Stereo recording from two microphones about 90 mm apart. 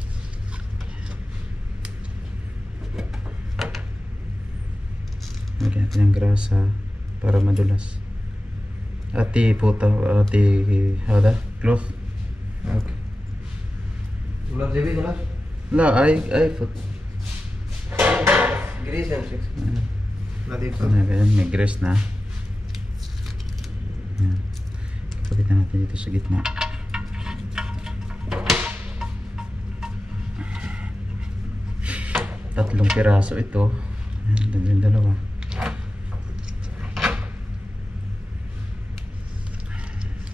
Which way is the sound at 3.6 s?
Centre (ahead or behind).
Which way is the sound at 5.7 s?
10° right (ahead or behind).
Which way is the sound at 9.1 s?
10° right (ahead or behind).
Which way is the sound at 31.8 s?
15° right (ahead or behind).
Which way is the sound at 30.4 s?
15° right (ahead or behind).